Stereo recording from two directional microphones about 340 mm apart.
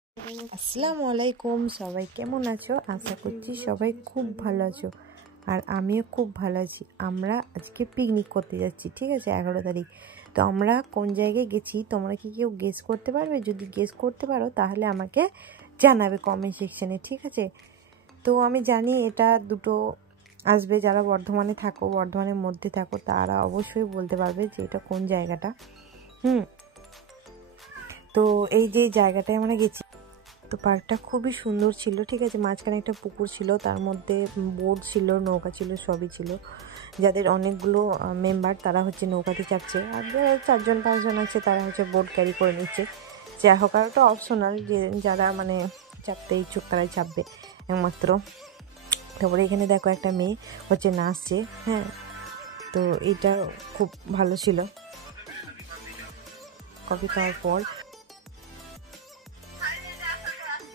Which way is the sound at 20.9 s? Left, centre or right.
Right.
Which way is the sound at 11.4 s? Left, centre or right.
Centre.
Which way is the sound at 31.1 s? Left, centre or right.
Right.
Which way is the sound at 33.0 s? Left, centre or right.
Right.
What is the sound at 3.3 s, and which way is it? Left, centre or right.
Speech, centre.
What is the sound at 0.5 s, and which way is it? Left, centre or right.
A woman's voice, centre.